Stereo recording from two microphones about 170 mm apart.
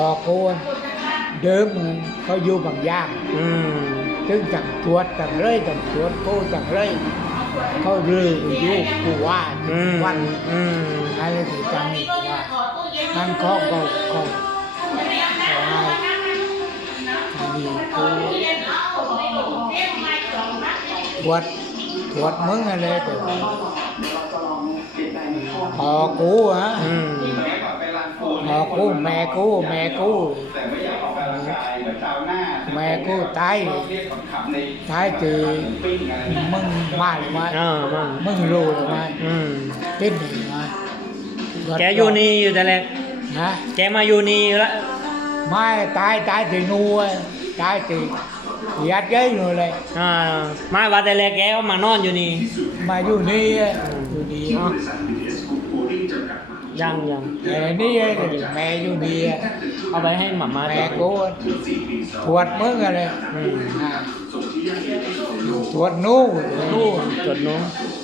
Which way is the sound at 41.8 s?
15° right (ahead or behind).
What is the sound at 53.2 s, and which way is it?
Speech, 30° left (ahead or behind).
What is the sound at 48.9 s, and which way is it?
Speech, centre (ahead or behind).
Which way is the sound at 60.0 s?
20° right (ahead or behind).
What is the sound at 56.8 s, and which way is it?
Speech, 20° right (ahead or behind).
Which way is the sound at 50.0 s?
15° right (ahead or behind).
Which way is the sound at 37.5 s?
15° right (ahead or behind).